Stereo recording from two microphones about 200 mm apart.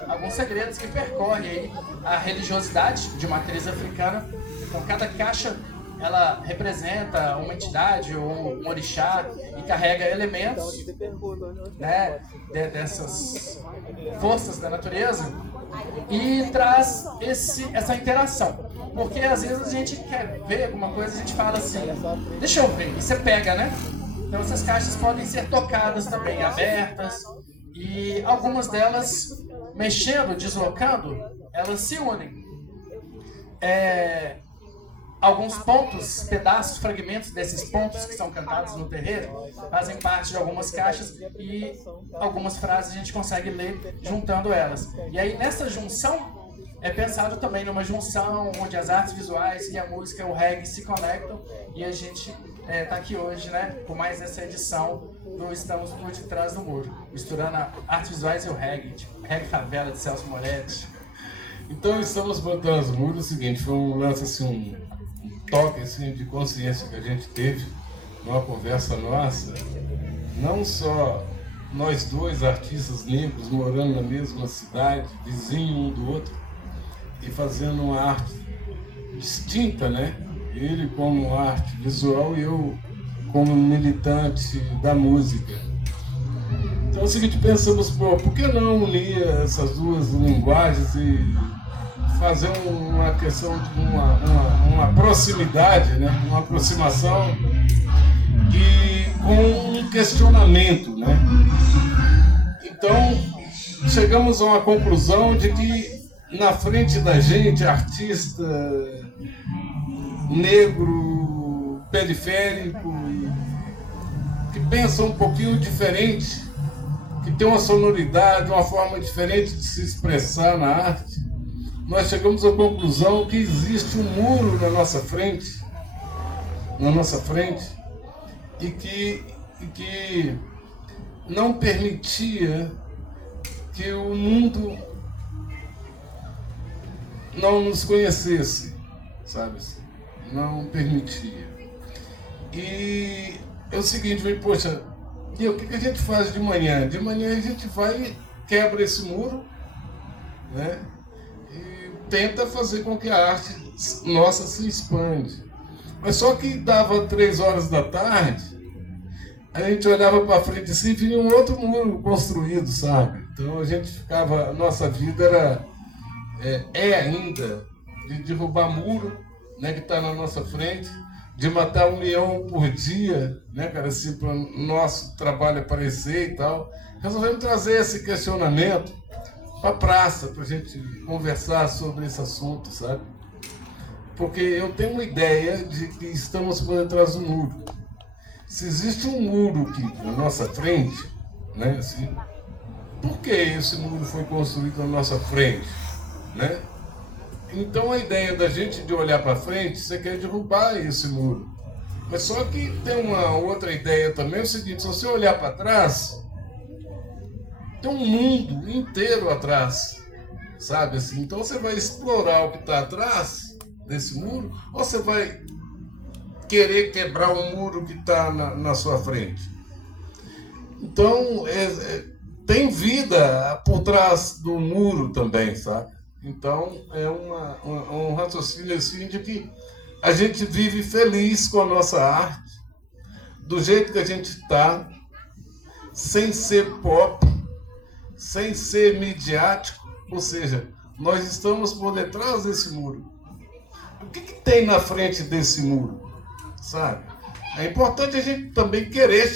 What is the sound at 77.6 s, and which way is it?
A man's voice, 45° right (ahead or behind).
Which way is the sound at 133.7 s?
50° right (ahead or behind).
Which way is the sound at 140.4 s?
50° right (ahead or behind).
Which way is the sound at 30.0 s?
50° right (ahead or behind).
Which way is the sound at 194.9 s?
45° right (ahead or behind).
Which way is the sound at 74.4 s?
50° right (ahead or behind).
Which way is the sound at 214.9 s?
45° right (ahead or behind).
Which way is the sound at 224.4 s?
45° right (ahead or behind).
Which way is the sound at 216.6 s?
40° right (ahead or behind).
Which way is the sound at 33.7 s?
45° right (ahead or behind).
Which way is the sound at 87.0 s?
45° right (ahead or behind).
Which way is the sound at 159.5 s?
50° right (ahead or behind).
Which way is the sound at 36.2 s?
50° right (ahead or behind).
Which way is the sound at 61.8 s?
45° right (ahead or behind).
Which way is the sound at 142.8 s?
50° right (ahead or behind).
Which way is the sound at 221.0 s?
40° right (ahead or behind).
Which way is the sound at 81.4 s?
50° right (ahead or behind).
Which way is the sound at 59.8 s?
50° right (ahead or behind).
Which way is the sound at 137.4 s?
50° right (ahead or behind).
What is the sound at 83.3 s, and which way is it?
A man's voice, 50° right (ahead or behind).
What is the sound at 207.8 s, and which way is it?
Speech, 50° right (ahead or behind).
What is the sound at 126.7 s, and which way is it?
Speech, 50° right (ahead or behind).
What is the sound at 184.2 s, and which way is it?
Speech, 50° right (ahead or behind).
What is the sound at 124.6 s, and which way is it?
Speech, 50° right (ahead or behind).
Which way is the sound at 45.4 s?
45° right (ahead or behind).